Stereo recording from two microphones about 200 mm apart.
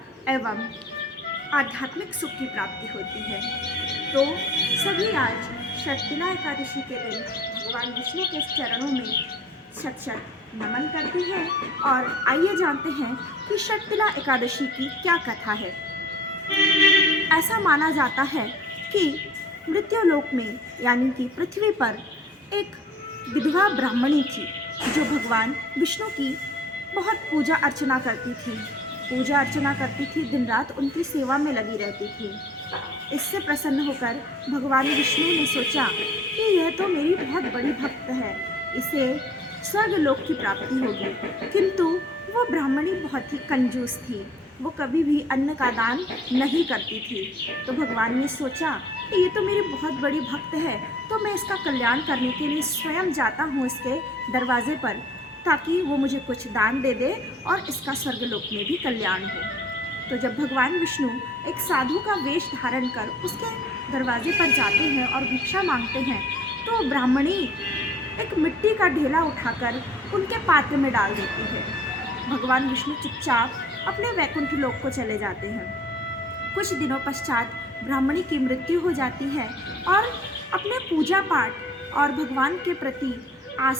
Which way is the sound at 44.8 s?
10° right (ahead or behind).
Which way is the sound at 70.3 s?
10° right (ahead or behind).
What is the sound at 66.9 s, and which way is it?
A woman's voice, 10° right (ahead or behind).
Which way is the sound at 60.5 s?
10° right (ahead or behind).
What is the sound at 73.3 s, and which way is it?
A woman's voice, 15° right (ahead or behind).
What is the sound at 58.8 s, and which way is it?
Speech, 10° right (ahead or behind).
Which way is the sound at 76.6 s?
15° right (ahead or behind).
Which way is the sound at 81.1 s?
15° right (ahead or behind).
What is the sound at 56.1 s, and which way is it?
Speech, 15° right (ahead or behind).